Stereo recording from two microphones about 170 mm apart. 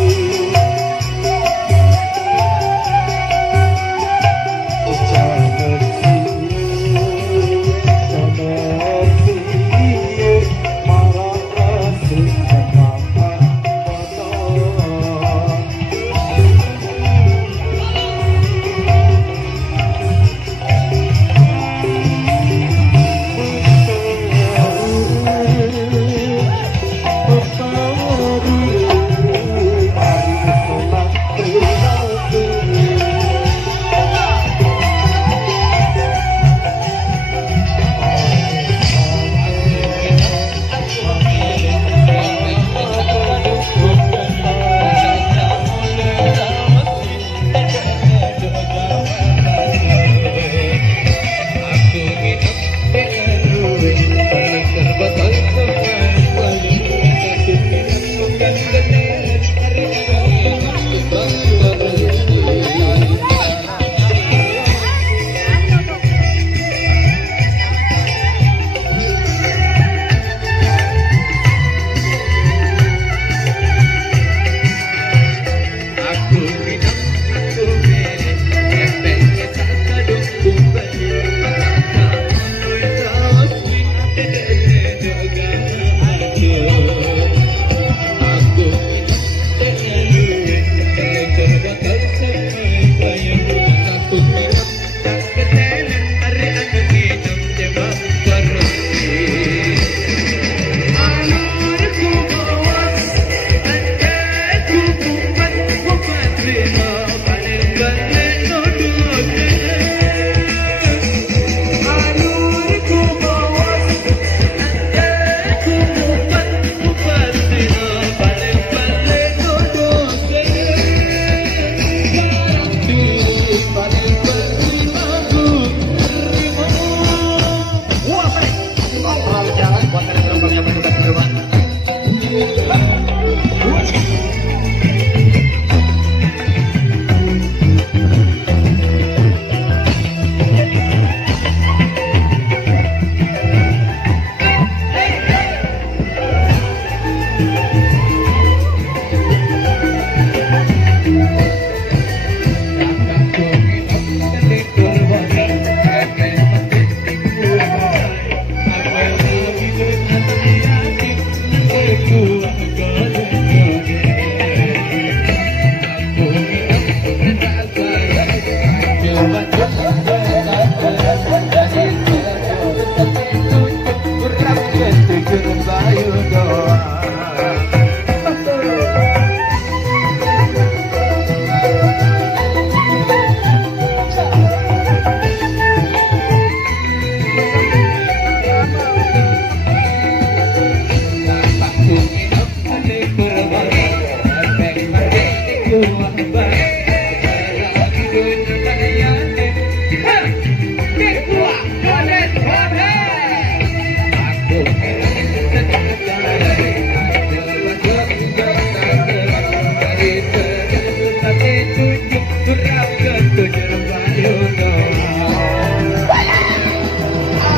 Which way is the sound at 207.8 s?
65° left (ahead or behind).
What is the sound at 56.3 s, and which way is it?
Music, 20° right (ahead or behind).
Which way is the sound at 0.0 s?
Centre (ahead or behind).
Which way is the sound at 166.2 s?
60° left (ahead or behind).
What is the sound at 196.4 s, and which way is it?
Music, 70° left (ahead or behind).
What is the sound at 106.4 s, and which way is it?
Music, 10° right (ahead or behind).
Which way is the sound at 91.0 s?
70° right (ahead or behind).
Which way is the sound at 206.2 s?
65° left (ahead or behind).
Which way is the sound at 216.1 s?
25° right (ahead or behind).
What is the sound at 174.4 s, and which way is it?
Music, 20° right (ahead or behind).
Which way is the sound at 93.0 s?
40° right (ahead or behind).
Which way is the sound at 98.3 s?
Centre (ahead or behind).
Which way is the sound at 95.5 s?
10° right (ahead or behind).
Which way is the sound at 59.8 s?
35° right (ahead or behind).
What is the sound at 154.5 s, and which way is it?
Music, 60° left (ahead or behind).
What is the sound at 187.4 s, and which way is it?
Music, 65° left (ahead or behind).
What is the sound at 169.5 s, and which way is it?
Music, 20° right (ahead or behind).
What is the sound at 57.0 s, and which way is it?
Music, 45° right (ahead or behind).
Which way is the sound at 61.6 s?
25° right (ahead or behind).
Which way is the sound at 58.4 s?
65° right (ahead or behind).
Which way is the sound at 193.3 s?
70° left (ahead or behind).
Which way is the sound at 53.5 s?
20° right (ahead or behind).